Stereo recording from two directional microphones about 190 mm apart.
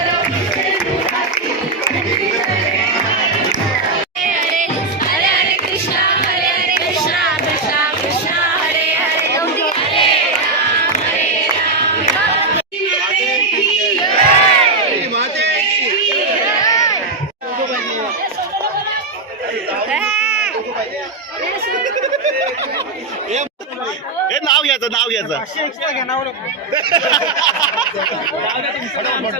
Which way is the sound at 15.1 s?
60° right (ahead or behind).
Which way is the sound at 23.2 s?
35° right (ahead or behind).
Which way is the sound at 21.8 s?
40° right (ahead or behind).